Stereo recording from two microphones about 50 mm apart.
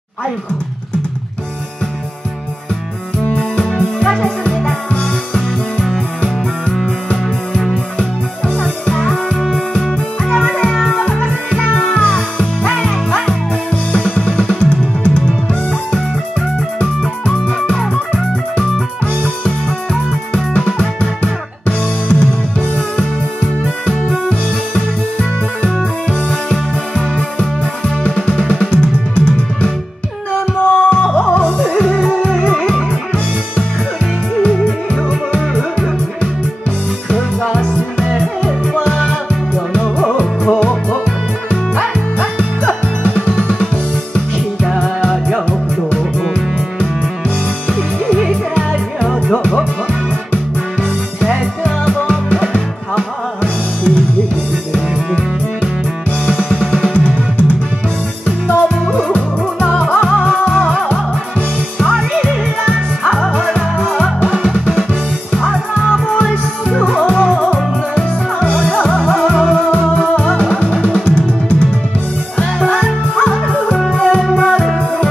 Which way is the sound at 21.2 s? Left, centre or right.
Left.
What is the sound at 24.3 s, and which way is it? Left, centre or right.
Music, left.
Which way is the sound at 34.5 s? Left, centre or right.
Centre.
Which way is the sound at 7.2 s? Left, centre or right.
Centre.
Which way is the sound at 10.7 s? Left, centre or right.
Centre.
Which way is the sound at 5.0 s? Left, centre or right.
Centre.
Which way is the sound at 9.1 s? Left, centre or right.
Centre.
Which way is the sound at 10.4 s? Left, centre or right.
Left.